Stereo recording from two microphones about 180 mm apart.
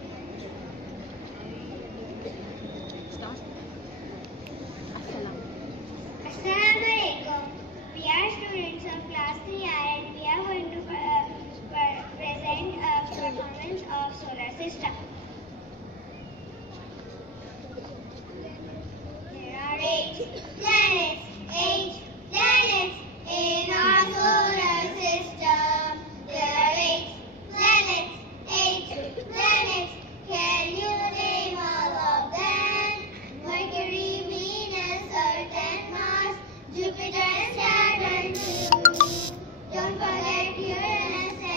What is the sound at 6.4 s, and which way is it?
Child singing, 50° left (ahead or behind).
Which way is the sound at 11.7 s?
50° left (ahead or behind).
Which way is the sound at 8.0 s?
50° left (ahead or behind).